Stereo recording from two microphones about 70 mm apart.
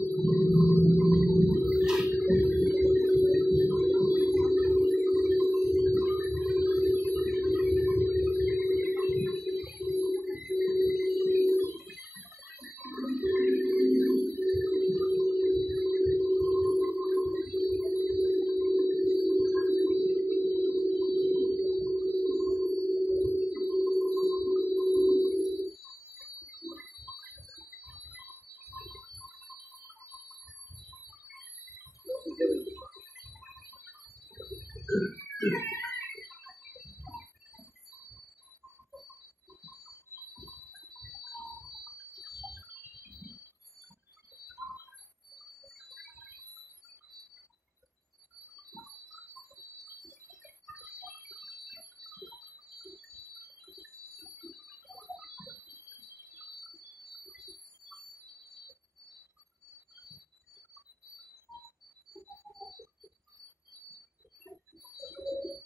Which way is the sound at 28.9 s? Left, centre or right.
Right.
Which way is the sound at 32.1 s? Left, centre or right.
Centre.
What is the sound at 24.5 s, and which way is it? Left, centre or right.
Music, centre.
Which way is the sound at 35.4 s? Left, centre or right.
Left.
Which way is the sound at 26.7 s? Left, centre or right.
Centre.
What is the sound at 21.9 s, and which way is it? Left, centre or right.
Music, centre.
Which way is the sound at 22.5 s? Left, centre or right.
Centre.